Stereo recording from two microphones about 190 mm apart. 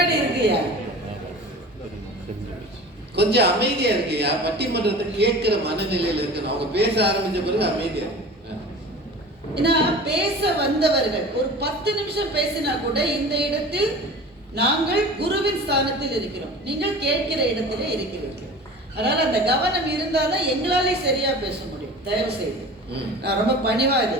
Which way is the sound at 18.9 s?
60° right (ahead or behind).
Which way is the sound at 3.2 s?
60° right (ahead or behind).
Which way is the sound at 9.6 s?
60° right (ahead or behind).